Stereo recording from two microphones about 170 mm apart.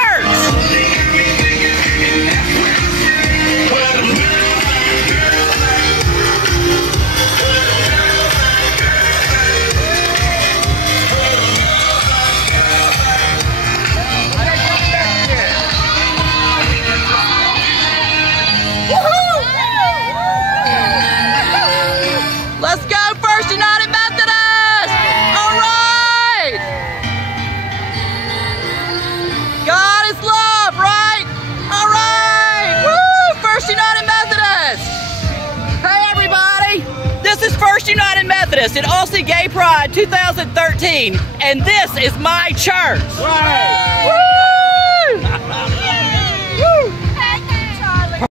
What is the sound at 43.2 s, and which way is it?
Speech, 20° left (ahead or behind).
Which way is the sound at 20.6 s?
55° left (ahead or behind).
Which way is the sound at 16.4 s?
20° left (ahead or behind).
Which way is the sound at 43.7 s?
20° right (ahead or behind).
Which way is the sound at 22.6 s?
Centre (ahead or behind).